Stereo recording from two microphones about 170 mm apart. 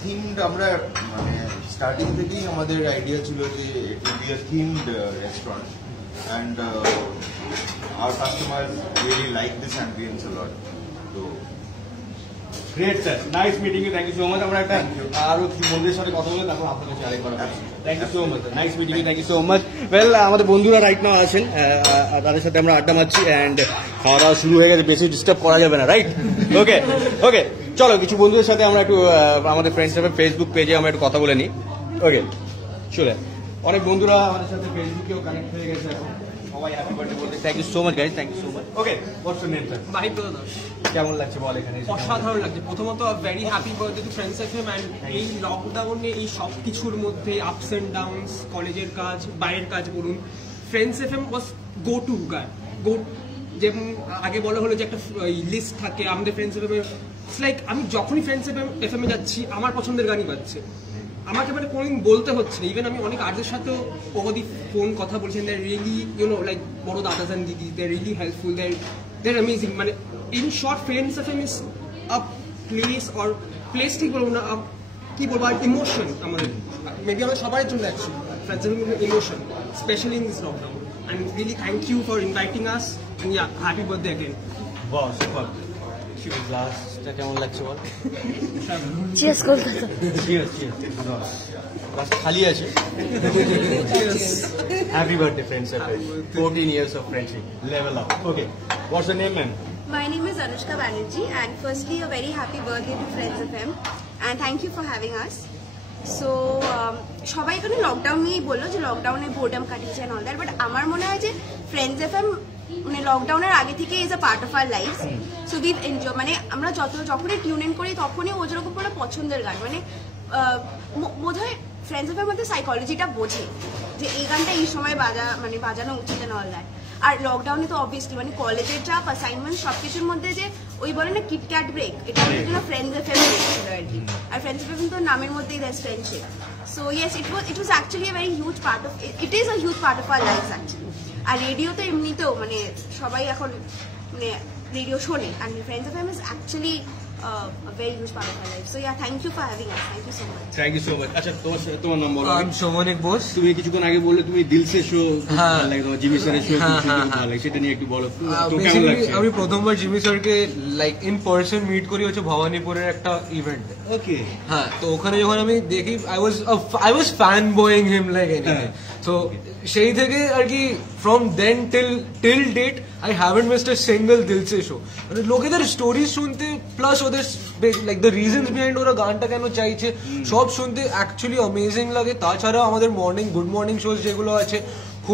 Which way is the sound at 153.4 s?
65° left (ahead or behind).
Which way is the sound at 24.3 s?
25° right (ahead or behind).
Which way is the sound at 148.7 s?
10° left (ahead or behind).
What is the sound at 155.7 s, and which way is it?
A man's voice, 70° left (ahead or behind).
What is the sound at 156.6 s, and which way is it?
A man's voice, centre (ahead or behind).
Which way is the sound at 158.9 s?
Centre (ahead or behind).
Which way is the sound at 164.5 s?
Centre (ahead or behind).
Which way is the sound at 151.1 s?
55° left (ahead or behind).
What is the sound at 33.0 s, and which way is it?
A man's voice, 65° left (ahead or behind).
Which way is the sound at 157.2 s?
60° left (ahead or behind).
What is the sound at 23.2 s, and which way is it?
Speech, 65° right (ahead or behind).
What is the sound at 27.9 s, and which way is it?
A man's voice, 15° left (ahead or behind).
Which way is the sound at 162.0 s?
Centre (ahead or behind).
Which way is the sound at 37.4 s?
Centre (ahead or behind).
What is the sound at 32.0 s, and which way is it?
Speech, 15° left (ahead or behind).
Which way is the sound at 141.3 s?
5° left (ahead or behind).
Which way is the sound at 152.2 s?
20° left (ahead or behind).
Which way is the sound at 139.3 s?
5° left (ahead or behind).